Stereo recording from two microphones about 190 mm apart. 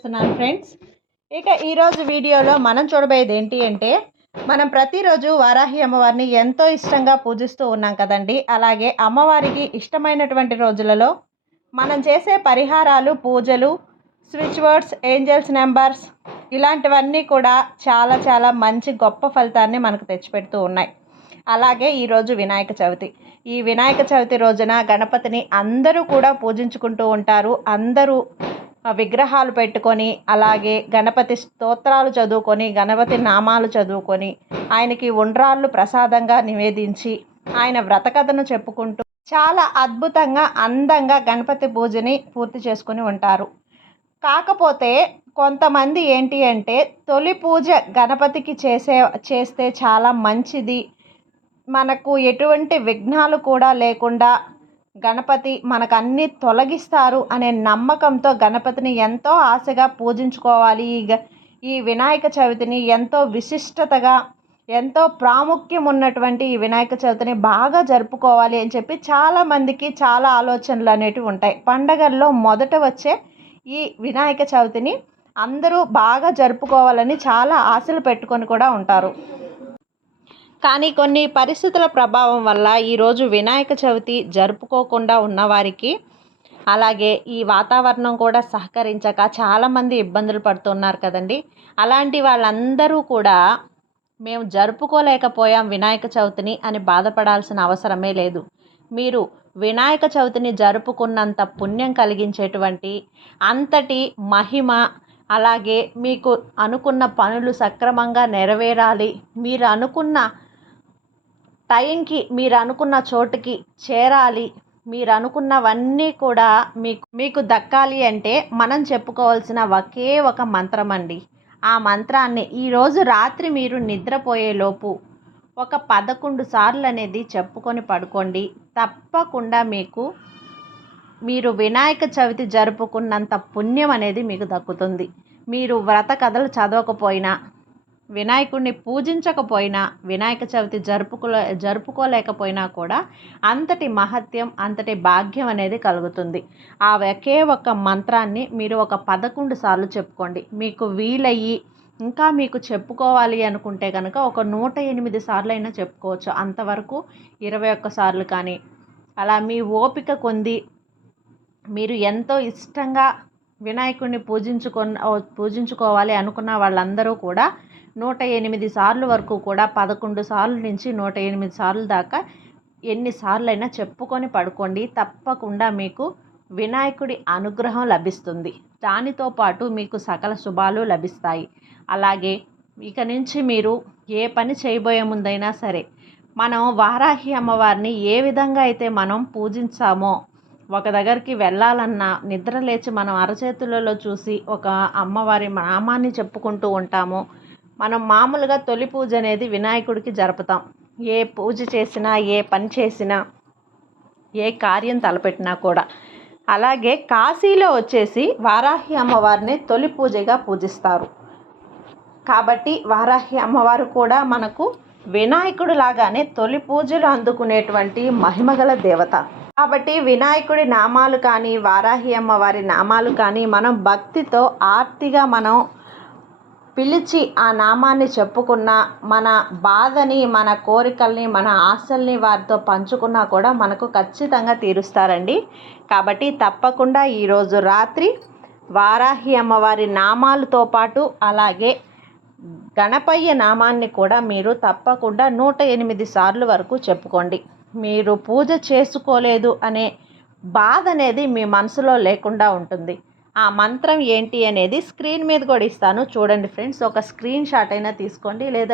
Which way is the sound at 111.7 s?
20° right (ahead or behind).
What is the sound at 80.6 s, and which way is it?
A woman's voice, 20° right (ahead or behind).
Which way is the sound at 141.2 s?
20° right (ahead or behind).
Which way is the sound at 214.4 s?
5° right (ahead or behind).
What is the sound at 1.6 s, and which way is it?
A woman's voice, 25° right (ahead or behind).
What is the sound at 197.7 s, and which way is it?
A woman's voice, 20° right (ahead or behind).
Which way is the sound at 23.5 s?
25° right (ahead or behind).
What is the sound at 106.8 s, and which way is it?
A woman's voice, 20° right (ahead or behind).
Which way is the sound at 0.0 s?
30° right (ahead or behind).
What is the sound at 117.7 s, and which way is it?
A woman's voice, 20° right (ahead or behind).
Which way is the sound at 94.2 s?
25° right (ahead or behind).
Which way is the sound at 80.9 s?
35° right (ahead or behind).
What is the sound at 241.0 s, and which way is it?
A woman's voice, 20° right (ahead or behind).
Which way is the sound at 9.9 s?
25° right (ahead or behind).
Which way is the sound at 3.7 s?
40° right (ahead or behind).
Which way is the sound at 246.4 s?
30° right (ahead or behind).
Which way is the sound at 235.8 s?
Centre (ahead or behind).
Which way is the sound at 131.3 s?
20° right (ahead or behind).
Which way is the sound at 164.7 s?
15° right (ahead or behind).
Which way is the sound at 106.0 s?
40° right (ahead or behind).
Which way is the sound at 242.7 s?
20° right (ahead or behind).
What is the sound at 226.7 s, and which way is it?
A woman's voice, 20° right (ahead or behind).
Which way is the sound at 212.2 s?
15° right (ahead or behind).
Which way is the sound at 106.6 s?
Centre (ahead or behind).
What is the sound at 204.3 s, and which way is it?
A woman's voice, centre (ahead or behind).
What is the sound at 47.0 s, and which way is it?
A woman's voice, 15° right (ahead or behind).